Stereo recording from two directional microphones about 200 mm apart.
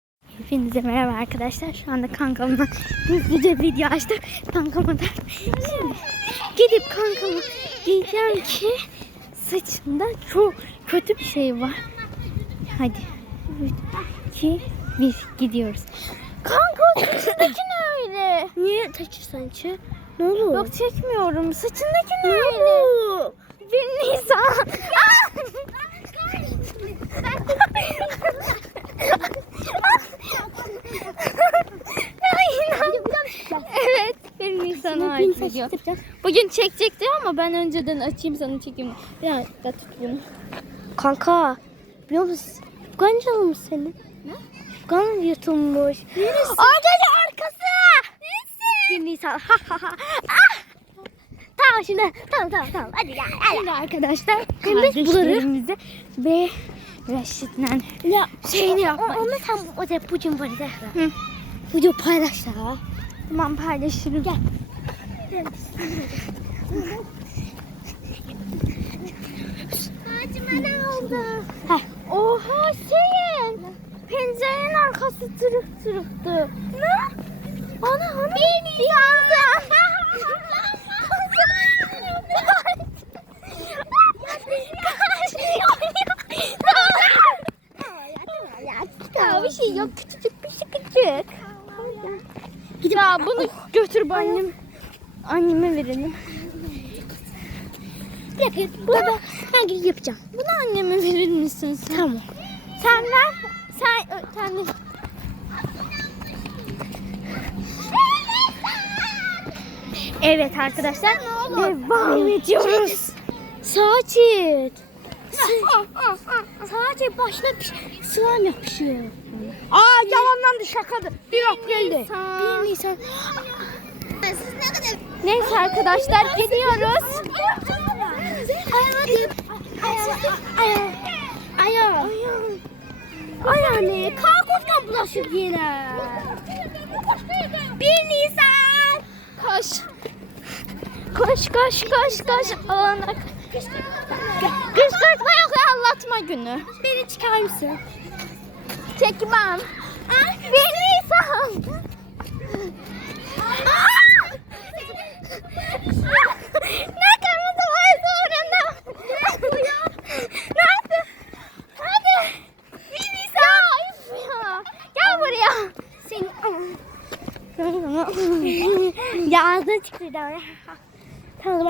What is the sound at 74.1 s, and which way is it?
Speech, centre (ahead or behind).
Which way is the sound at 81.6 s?
30° right (ahead or behind).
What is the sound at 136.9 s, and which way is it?
Speech, 25° right (ahead or behind).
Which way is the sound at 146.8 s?
55° left (ahead or behind).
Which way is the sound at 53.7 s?
30° left (ahead or behind).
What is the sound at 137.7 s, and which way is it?
Child singing, 25° left (ahead or behind).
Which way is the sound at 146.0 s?
15° left (ahead or behind).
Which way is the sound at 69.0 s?
Centre (ahead or behind).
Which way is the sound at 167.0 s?
25° left (ahead or behind).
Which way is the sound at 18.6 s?
10° left (ahead or behind).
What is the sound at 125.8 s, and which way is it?
A woman's voice, centre (ahead or behind).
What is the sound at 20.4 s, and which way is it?
Speech, 15° right (ahead or behind).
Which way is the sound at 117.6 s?
60° left (ahead or behind).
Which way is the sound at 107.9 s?
20° left (ahead or behind).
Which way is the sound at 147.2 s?
35° left (ahead or behind).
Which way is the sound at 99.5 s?
25° left (ahead or behind).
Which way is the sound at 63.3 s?
10° left (ahead or behind).